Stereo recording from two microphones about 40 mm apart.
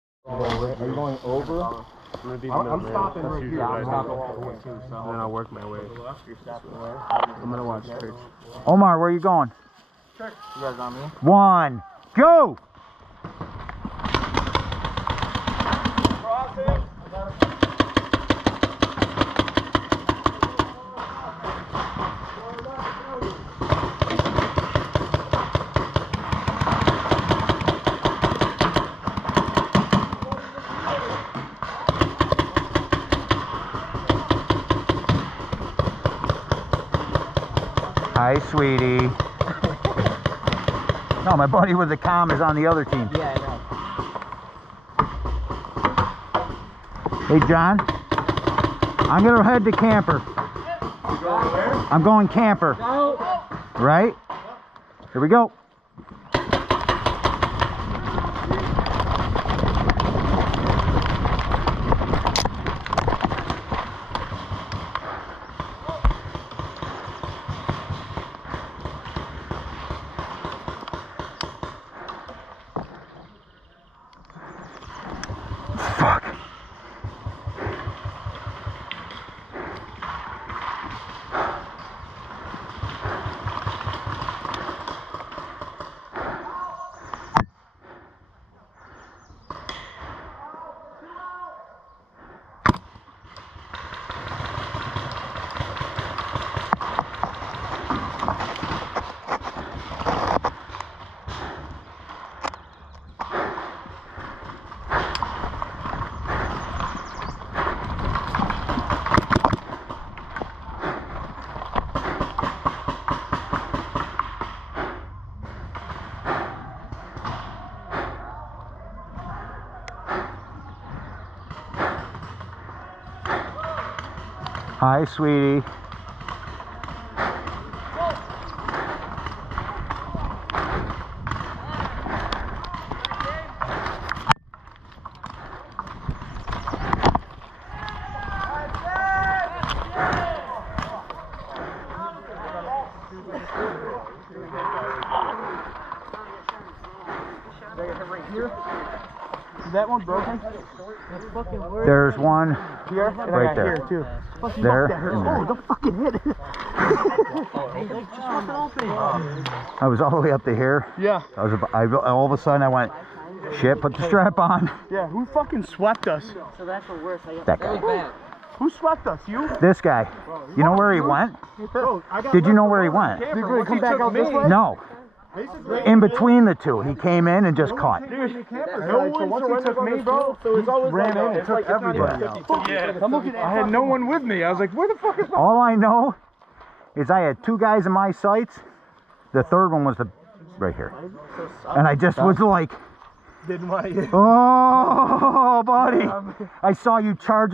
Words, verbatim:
Are you going over? I'm gonna be the middle I'm stopping right here. I'm stopping and then I'll work my way. I'm gonna watch church. Omar, where are you going? Church. You guys on me? One, go! Crossing. Hi, sweetie. No, my buddy with the comm is on the other team. Yeah, I know. Hey, John. I'm going to head to camper. You going where? I'm going camper. Go. Right? Here we go. Fuck. Hi, sweetie. Is that one broken? There's one here, right there. Here too. There. Oh, don't fucking hit it. I was all the way up to here. Yeah. I was. I, all of a sudden I went, shit. Put the strap on. Yeah. Who fucking swept us? So that's the worst. That guy. Who swept us? You? This guy. You know where he went? Did you know where he went? Did he come back out this way? No. In between the two, he came in and just caught. Dude, no one once he took me, bro, so it's always ran in and took everybody out. Yeah. I had no one with me. I was like, where the fuck is my... All I know is I had two guys in my sights. The third one was the right here. And I just was like, oh, buddy, I saw you charge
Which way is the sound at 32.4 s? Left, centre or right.
Centre.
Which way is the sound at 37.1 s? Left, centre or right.
Left.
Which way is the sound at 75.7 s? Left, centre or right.
Centre.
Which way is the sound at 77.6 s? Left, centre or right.
Centre.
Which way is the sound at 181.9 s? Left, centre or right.
Left.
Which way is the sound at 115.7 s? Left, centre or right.
Centre.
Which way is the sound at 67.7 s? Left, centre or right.
Centre.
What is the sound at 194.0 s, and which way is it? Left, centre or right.
Speech, centre.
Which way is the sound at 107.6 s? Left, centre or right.
Centre.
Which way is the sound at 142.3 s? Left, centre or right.
Centre.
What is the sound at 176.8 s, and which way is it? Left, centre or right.
Speech, left.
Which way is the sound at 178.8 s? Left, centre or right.
Centre.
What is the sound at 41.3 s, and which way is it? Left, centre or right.
Speech, centre.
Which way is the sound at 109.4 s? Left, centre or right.
Centre.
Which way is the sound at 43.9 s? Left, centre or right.
Centre.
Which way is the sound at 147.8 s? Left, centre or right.
Centre.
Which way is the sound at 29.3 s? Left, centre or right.
Centre.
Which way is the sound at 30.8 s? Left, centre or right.
Centre.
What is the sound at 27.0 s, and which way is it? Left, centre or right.
Vehicle, centre.